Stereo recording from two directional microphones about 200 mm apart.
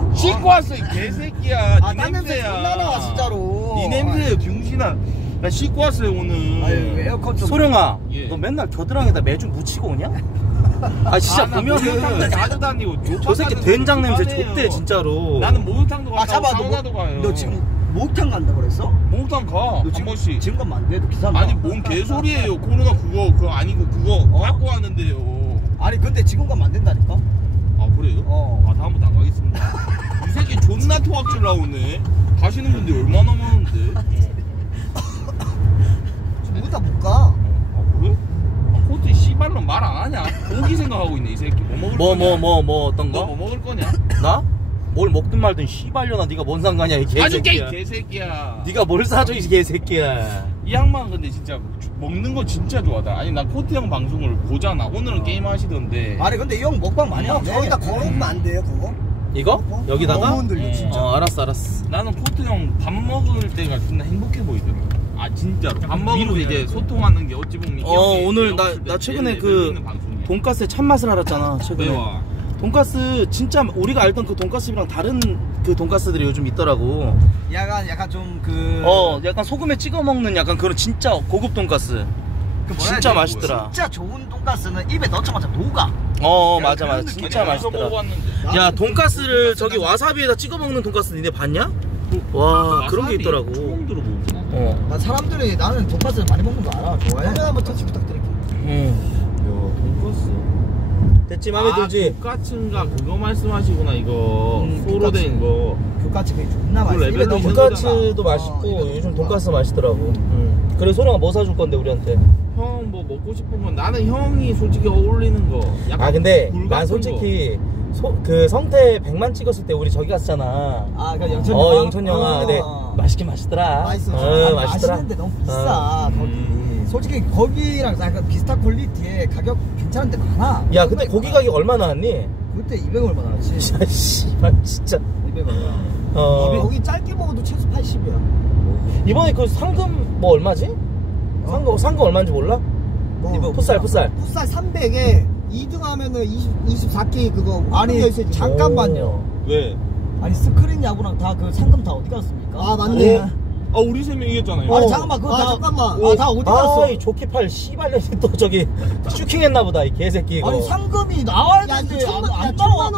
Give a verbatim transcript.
씻고 왔어 이 개새끼야. 아, 네 냄새야. 존나 나 진짜로. 이 냄새야 병신아. 나 씻고 왔어요 오늘. 아유, 에어컨 좀. 소령아, 예. 너 맨날 겨드랑이에다 매주 묻히고 오냐? 아 진짜 아, 보면은 자주 다니고 저 새끼 된장 냄새 좁대 진짜로. 나는 목욕탕도 가고 아, 잡아, 사우나도 너, 가요. 너 지금 목욕탕 간다 그랬어? 목욕탕 가. 너 지금, 번씩. 지금 가면 안 돼. 너 기사. 아니 뭔 개소리예요. 코로나 그거 그거 아니고 그거 어? 갖고 왔는데요. 아니 근데 지금 가면 안 된다니까? 아 그래요? 어. 아 다음부터 안 가겠습니다. 이 새끼 존나 토악질 나오네. 가시는 분들이 얼마나 많은데. 다 못 가. 아 그래? 아, 코트 씨발로 말 안 하냐? 고기 생각하고 있네 이 새끼. 뭐 먹을 뭐, 거냐? 뭐 뭐 뭐 어떤 거? 너 뭐 먹을 거냐? 나? 뭘 먹든 말든 씨발려나 네가 뭔 상관이야 이 개새끼야. 사줄게 이 개새끼야. 네가 뭘 사줘 이 개새끼야. 이 양반 근데 진짜 먹는 거 진짜 좋아하다. 아니 나 코트 형 방송을 보잖아. 오늘은 어. 게임 하시던데. 아니 근데 이 형 먹방 많이 하고 거기다 걸어오면 안 돼요 그거? 이거? 어? 여기다가? 너무 흔들려 진짜. 어 알았어 알았어. 나는 코트 형 밥 먹을 때가 진짜 행복해 보이더라고. 아 진짜로 밥 먹으면서 이제 소통하는 게 어찌 보면 어 오늘 나, 나 최근에 그 돈가스의 참맛을 알았잖아 최근에. 매워. 돈가스 진짜 우리가 알던 그 돈가스랑 다른 그 돈가스들이 요즘 있더라고. 약간 약간 좀 그 어 약간 소금에 찍어 먹는 약간 그런 진짜 고급 돈가스. 그 진짜 맛있더라. 진짜 좋은 돈가스는 입에 넣자마자 녹아. 어 맞아 맞아 진짜 맛있더라. 야 돈가스를 저기 와사비에다 찍어 먹는 돈가스 니네 봤냐? 와 그런 게 있더라고. 처음 들어보구나. 어. 나 사람들이 나는 돈가스를 많이 먹는 거 알아. 좋아해? 화면 한번 터치 부탁드릴게요. 응. 야 돈가스. 됐지 맘에 아, 들지? 교까츠인가 그거 말씀하시구나 이거. 음, 소로 된 거. 교까츠 그게 존나 맛있어. 교까츠도 맛있고 어, 요즘 돈가스 맛있더라고. 응. 그래 소령아 뭐 사줄 건데 우리한테? 형 뭐 먹고 싶은 건 나는 형이 솔직히 어울리는 거. 아 근데 난 솔직히. 소, 그 성태 백만 찍었을 때 우리 저기 갔잖아. 아, 그러니까 영천 영화. 어, 영천 영화. 어, 근데 어. 맛있긴 맛있더라. 맛있어. 어, 맛있더라. 맛있는데 너무 비싸. 어. 거기. 음. 솔직히 거기랑 약간 비슷한 퀄리티에 가격 괜찮은 데 많아. 야, 근데 고기 많아. 가격 얼마 나왔니? 그때 이백 얼마 나왔지. 야, 씨발 진짜. 이백 얼마. 어. 거기 짧게 먹어도 최소 팔십이야. 이번에 그 상금 뭐 얼마지? 어? 상금 상금 얼마인지 몰라? 뭐, 풋살 풋살. 풋살 삼백에 이 등 하면은 이십사 개 그거 아니 잠깐만요. 왜? 아니 스크린 야구랑 다 그 상금 다 어디 갔습니까? 아 맞네. 어? 아 우리 세 명 이겼잖아요. 아니 잠깐만 그거 아, 다 잠깐만. 아 다 어디 갔어? 아이 조키팔 씨발년이 또 저기 슈킹했나 보다 이 개새끼 이거. 아니 상금이 나와야 되는데 안 나와.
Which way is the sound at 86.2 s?
20° right (ahead or behind).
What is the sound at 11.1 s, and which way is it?
Speech, 15° right (ahead or behind).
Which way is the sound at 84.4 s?
5° left (ahead or behind).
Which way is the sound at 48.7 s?
15° right (ahead or behind).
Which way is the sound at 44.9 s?
15° right (ahead or behind).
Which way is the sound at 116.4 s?
15° right (ahead or behind).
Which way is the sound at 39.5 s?
5° left (ahead or behind).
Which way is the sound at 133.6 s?
15° right (ahead or behind).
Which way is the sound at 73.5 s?
40° right (ahead or behind).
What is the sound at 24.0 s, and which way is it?
Vehicle, centre (ahead or behind).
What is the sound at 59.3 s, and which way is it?
Speech, 30° right (ahead or behind).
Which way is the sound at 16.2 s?
5° left (ahead or behind).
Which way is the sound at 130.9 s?
15° right (ahead or behind).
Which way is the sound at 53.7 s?
Centre (ahead or behind).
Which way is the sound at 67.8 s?
30° right (ahead or behind).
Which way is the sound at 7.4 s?
15° right (ahead or behind).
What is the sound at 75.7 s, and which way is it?
Speech, 30° right (ahead or behind).